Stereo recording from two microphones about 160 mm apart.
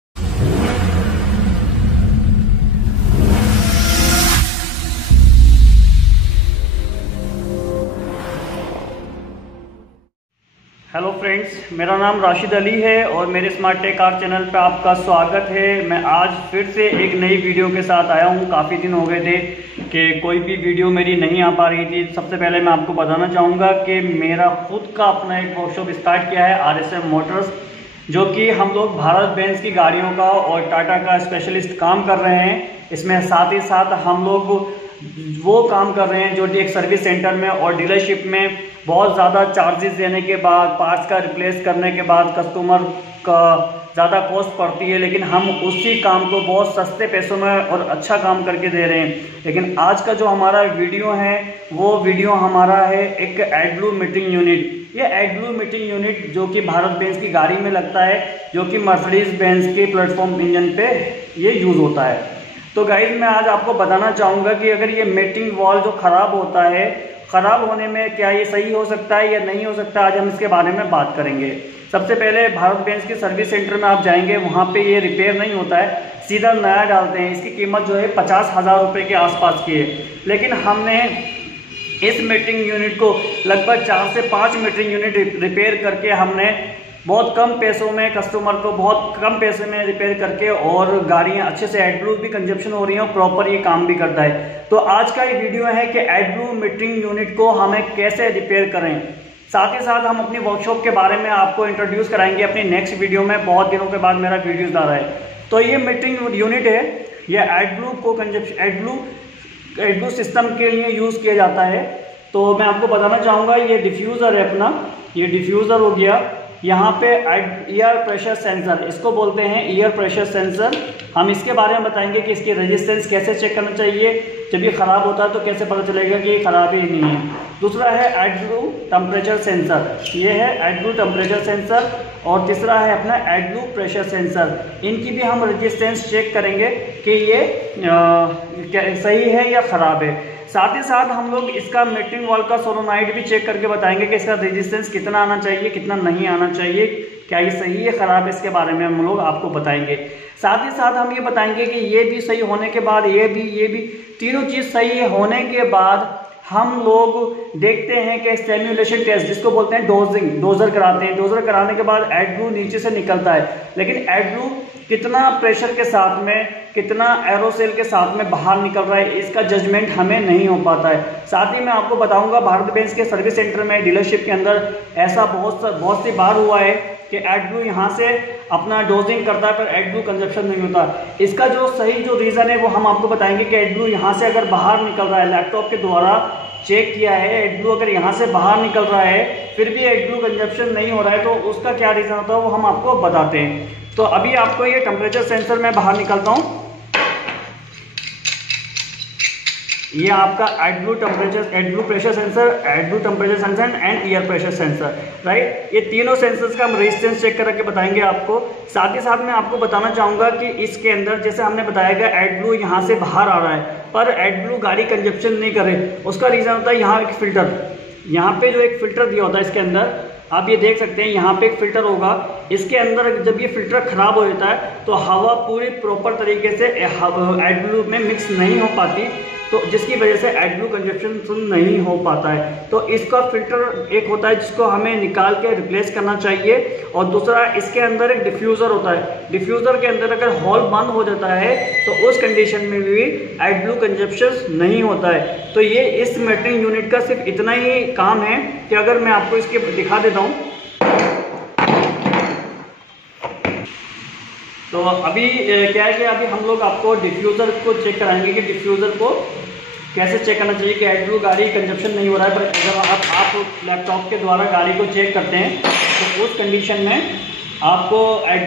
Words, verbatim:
Hello friends, मेरा नाम राशिद अली है और मेरे स्मार्ट टेक कार चैनल पर आपका स्वागत है। मैं आज फिर से एक नई वीडियो के साथ आया हूं। काफ़ी दिन हो गए थे कि कोई भी वीडियो मेरी नहीं आ पा रही थी। सबसे पहले मैं आपको बताना चाहूँगा कि मेरा खुद का अपना एक वर्कशॉप स्टार्ट किया है आर एस एम मोटर्स, जो कि हम लोग भारत बेंज की गाड़ियों का और टाटा का स्पेशलिस्ट काम कर रहे हैं। इसमें साथ ही साथ हम लोग वो काम कर रहे हैं जो एक सर्विस सेंटर में और डीलरशिप में बहुत ज़्यादा चार्जेस देने के बाद, पार्ट्स का रिप्लेस करने के बाद कस्टमर का ज़्यादा कॉस्ट पड़ती है, लेकिन हम उसी काम को बहुत सस्ते पैसों में और अच्छा काम करके दे रहे हैं। लेकिन आज का जो हमारा वीडियो है वो वीडियो हमारा है एक एडब्लू मीटिंग यूनिट। ये एडब्लू मीटिंग यूनिट जो कि भारत बेंज की गाड़ी में लगता है, जो कि मर्सिडीज बेंज के प्लेटफॉर्म इंजन पे ये यूज़ होता है। तो गाइज मैं आज आपको बताना चाहूँगा कि अगर ये मीटिंग वॉल जो ख़राब होता है, ख़राब होने में क्या ये सही हो सकता है या नहीं हो सकता, आज हम इसके बारे में बात करेंगे। सबसे पहले भारत बेंज के सर्विस सेंटर में आप जाएंगे, वहाँ पे ये रिपेयर नहीं होता है, सीधा नया डालते हैं। इसकी कीमत जो है पचास हज़ार रुपये के आसपास की है। लेकिन हमने इस मीटिंग यूनिट को लगभग चार से पाँच मीटिंग यूनिट रिपेयर करके हमने बहुत कम पैसों में कस्टमर को बहुत कम पैसे में रिपेयर करके और गाड़ियाँ अच्छे से एडब्लू भी कंजप्शन हो रही हैं और प्रॉपर ये काम भी करता है। तो आज का ये वीडियो है कि एडब्लू मीटिंग यूनिट को हमें कैसे रिपेयर करें। साथ ही साथ हम अपनी वर्कशॉप के बारे में आपको इंट्रोड्यूस कराएंगे अपनी नेक्स्ट वीडियो में। बहुत दिनों के बाद मेरा वीडियोस आ रहा है। तो ये मीटिंग यूनिट है, ये एडब्लू को कंजप्शन एडब्लू एडब्लू सिस्टम के लिए यूज़ किया जाता है। तो मैं आपको बताना चाहूँगा, ये डिफ्यूज़र है अपना, ये डिफ्यूज़र हो गया। यहाँ पे एयर प्रेशर सेंसर, इसको बोलते हैं एयर प्रेशर सेंसर। हम इसके बारे में बताएंगे कि इसकी रेजिस्टेंस कैसे चेक करना चाहिए, जब ये ख़राब होता है तो कैसे पता चलेगा कि ये ख़राब ही नहीं है। दूसरा है एडब्लू टेम्परेचर सेंसर, ये है एडब्लू टेम्परेचर सेंसर। और तीसरा है अपना एडब्लू प्रेशर सेंसर। इनकी भी हम रेजिस्टेंस चेक करेंगे कि ये आ, सही है या ख़राब है। साथ ही साथ हम लोग इसका मीटिंग वॉल का सोलोनाइड भी चेक करके बताएंगे कि इसका रेजिस्टेंस कितना आना चाहिए, कितना नहीं आना चाहिए, क्या ये सही है ख़राब है, इसके बारे में हम लोग आपको बताएंगे। साथ ही साथ हम ये बताएंगे कि ये भी सही होने के बाद ये भी ये भी तीनों चीज़ सही होने के बाद हम लोग देखते हैं कि स्टिम्युलेशन टेस्ट, जिसको बोलते हैं डोजिंग, डोजर कराते हैं। डोजर कराने के बाद एडब्लू नीचे से निकलता है, लेकिन एडब्लू कितना प्रेशर के साथ में, कितना एरोसेल के साथ में बाहर निकल रहा है, इसका जजमेंट हमें नहीं हो पाता है। साथ ही मैं आपको बताऊंगा, भारत बेंज के सर्विस सेंटर में डीलरशिप के अंदर ऐसा बहुत बहुत सी बार हुआ है कि एडब्लू यहाँ से अपना डोजिंग करता है पर एडब्लू कंजप्शन नहीं होता। इसका जो सही जो रीज़न है वो हम आपको बताएंगे कि एडब्लू यहाँ से अगर बाहर निकल रहा है, लैपटॉप के द्वारा चेक किया है, एडब्लू अगर यहाँ से बाहर निकल रहा है फिर भी एडब्लू कंजप्शन नहीं हो रहा है, तो उसका क्या रीज़न होता है वो हम आपको बताते हैं। तो अभी आपको ये टेम्परेचर सेंसर में बाहर निकलता हूँ। ये आपका एडब्लू temperature, एडब्लू pressure sensor, एडब्लू temperature sensor and air pressure sensor, right. ये तीनों सेंसर्स का हम रेजिस्टेंस चेक करके बताएंगे आपको। साथ ही साथ मैं आपको बताना चाहूँगा कि इसके अंदर जैसे हमने बताया गया एडब्लू यहाँ से बाहर आ रहा है पर एडब्लू गाड़ी कंजप्शन नहीं करे, उसका रीज़न होता है यहाँ एक फ़िल्टर, यहाँ पे जो एक फ़िल्टर दिया होता है इसके अंदर, आप ये देख सकते हैं यहाँ पे एक फ़िल्टर होगा। इसके अंदर जब ये फ़िल्टर ख़राब हो जाता है तो हवा पूरी प्रॉपर तरीके से एडब्लू में मिक्स नहीं हो पाती, तो जिसकी वजह से एडब्लू कंजप्शन नहीं हो पाता है। तो इसका फ़िल्टर एक होता है जिसको हमें निकाल के रिप्लेस करना चाहिए। और दूसरा इसके अंदर एक डिफ्यूज़र होता है, डिफ्यूज़र के अंदर अगर हॉल बंद हो जाता है तो उस कंडीशन में भी एडब्लू कंजप्शन नहीं होता है। तो ये इस मीटिंग यूनिट का सिर्फ इतना ही काम है कि अगर मैं आपको इसके दिखा देता हूँ, तो अभी क्या है कि अभी हम लोग आपको डिफ्यूज़र को चेक कराएंगे कि डिफ्यूज़र को कैसे चेक करना चाहिए कि एडब्लू गाड़ी कंजप्शन नहीं हो रहा है। पर अगर आप आप लैपटॉप के द्वारा गाड़ी को चेक करते हैं तो उस कंडीशन में आपको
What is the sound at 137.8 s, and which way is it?
A man's voice, 10° right (ahead or behind).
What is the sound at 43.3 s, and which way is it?
A man's voice, 15° right (ahead or behind).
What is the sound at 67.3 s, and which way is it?
A man's voice, 15° right (ahead or behind).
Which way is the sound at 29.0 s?
10° right (ahead or behind).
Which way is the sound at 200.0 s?
15° right (ahead or behind).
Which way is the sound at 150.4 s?
10° right (ahead or behind).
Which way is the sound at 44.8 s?
15° right (ahead or behind).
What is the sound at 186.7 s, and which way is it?
A man's voice, 25° right (ahead or behind).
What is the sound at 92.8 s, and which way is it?
A man's voice, 15° right (ahead or behind).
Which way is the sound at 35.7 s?
20° right (ahead or behind).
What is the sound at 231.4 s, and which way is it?
A man's voice, 20° right (ahead or behind).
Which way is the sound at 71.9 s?
10° right (ahead or behind).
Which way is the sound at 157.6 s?
20° right (ahead or behind).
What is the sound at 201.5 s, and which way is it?
A man's voice, 25° right (ahead or behind).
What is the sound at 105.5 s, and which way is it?
A man's voice, 20° right (ahead or behind).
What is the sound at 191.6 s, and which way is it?
A man's voice, 25° right (ahead or behind).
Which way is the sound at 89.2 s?
15° right (ahead or behind).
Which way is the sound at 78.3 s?
5° right (ahead or behind).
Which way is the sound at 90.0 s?
15° right (ahead or behind).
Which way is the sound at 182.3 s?
25° right (ahead or behind).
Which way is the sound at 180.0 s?
30° right (ahead or behind).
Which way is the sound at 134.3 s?
25° right (ahead or behind).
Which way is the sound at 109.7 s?
20° right (ahead or behind).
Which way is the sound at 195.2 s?
10° right (ahead or behind).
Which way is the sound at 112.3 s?
30° right (ahead or behind).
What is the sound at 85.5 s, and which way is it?
A man's voice, 10° right (ahead or behind).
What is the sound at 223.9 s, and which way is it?
A man's voice, 35° right (ahead or behind).